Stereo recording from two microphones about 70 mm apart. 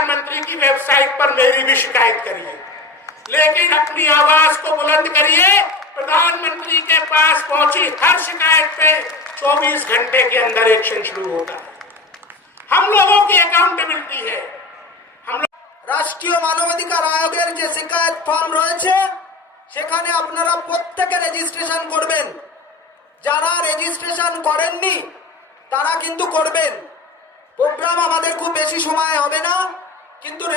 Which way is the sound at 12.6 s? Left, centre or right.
Left.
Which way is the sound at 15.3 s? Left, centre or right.
Left.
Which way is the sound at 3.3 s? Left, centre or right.
Left.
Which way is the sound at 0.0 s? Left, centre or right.
Left.